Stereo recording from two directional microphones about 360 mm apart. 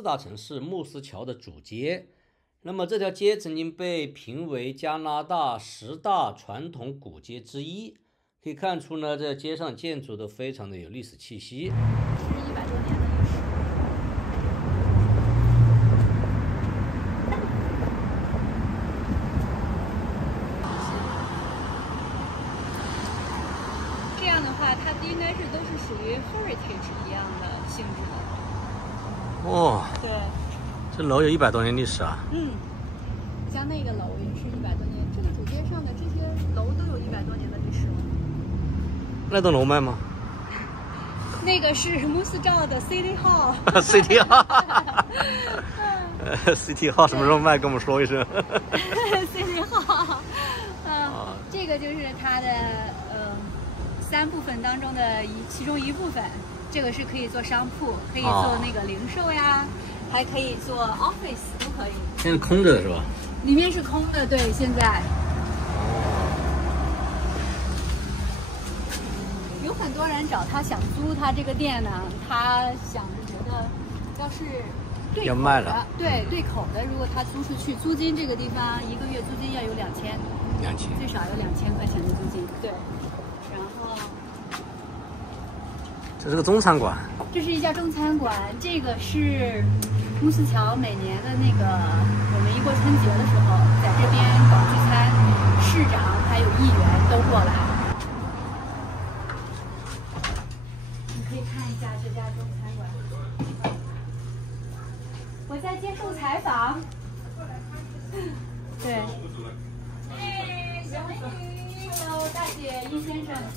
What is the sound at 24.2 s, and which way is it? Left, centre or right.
Speech, left.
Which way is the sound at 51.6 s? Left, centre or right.
Left.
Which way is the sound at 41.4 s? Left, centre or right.
Left.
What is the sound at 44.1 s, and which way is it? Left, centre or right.
Speech, centre.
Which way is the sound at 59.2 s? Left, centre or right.
Left.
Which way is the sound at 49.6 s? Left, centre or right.
Centre.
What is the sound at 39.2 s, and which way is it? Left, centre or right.
Speech, centre.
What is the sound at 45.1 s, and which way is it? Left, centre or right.
Speech, left.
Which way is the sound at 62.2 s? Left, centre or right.
Centre.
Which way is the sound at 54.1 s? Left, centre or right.
Left.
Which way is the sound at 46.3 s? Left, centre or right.
Centre.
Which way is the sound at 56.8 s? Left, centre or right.
Left.